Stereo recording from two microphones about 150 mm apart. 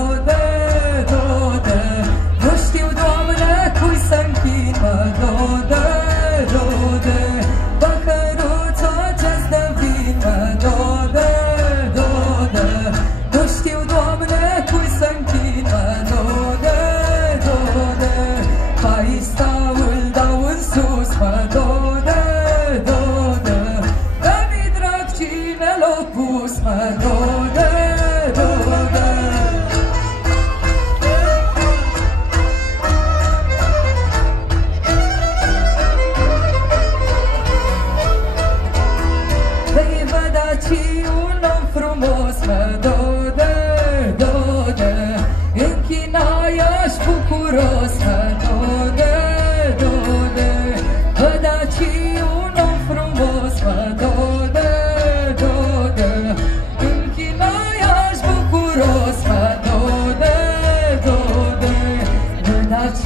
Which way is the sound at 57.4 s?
75° left (ahead or behind).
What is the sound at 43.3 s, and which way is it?
Music, 75° left (ahead or behind).